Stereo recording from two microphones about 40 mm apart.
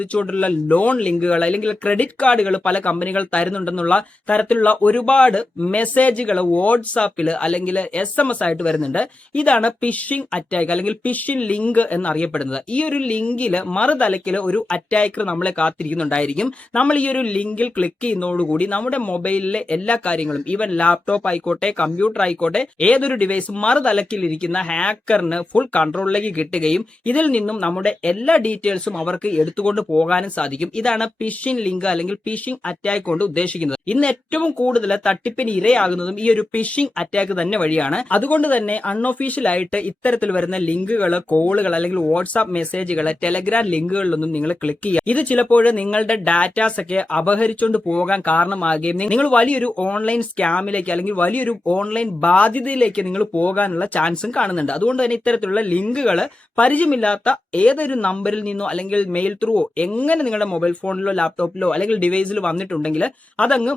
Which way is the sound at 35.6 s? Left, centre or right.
Left.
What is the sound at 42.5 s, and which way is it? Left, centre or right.
Speech, left.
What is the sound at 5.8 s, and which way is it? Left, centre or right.
Speech, left.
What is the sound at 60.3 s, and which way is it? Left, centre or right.
Speech, left.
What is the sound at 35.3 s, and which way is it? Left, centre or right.
Speech, left.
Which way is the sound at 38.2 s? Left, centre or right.
Left.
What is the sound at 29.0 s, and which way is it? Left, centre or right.
Speech, left.